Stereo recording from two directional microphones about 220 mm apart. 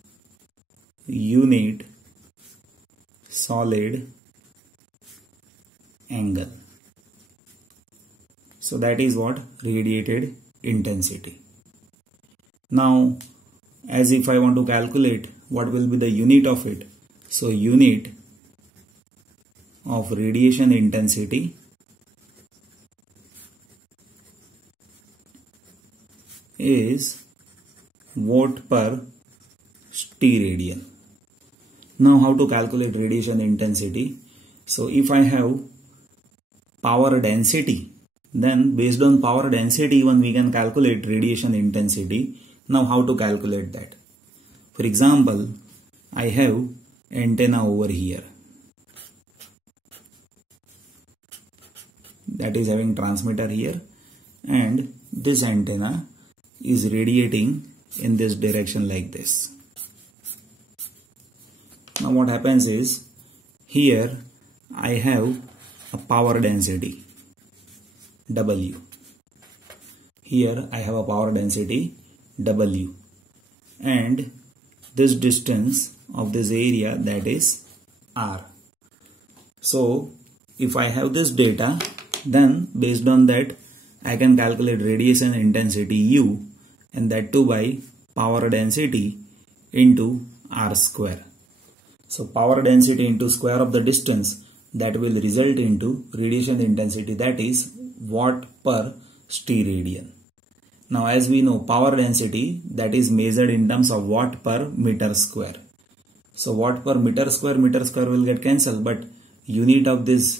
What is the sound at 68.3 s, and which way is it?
Speech, 35° right (ahead or behind).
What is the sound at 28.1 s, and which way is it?
Speech, 35° right (ahead or behind).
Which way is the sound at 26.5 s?
35° right (ahead or behind).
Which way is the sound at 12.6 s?
35° right (ahead or behind).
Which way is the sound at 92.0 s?
25° right (ahead or behind).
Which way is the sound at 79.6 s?
30° right (ahead or behind).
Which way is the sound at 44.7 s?
30° right (ahead or behind).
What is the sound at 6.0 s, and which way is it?
A man's voice, 35° right (ahead or behind).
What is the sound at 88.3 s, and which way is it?
A man's voice, 35° right (ahead or behind).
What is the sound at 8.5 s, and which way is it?
Speech, 35° right (ahead or behind).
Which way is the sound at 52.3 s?
30° right (ahead or behind).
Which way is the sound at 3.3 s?
35° right (ahead or behind).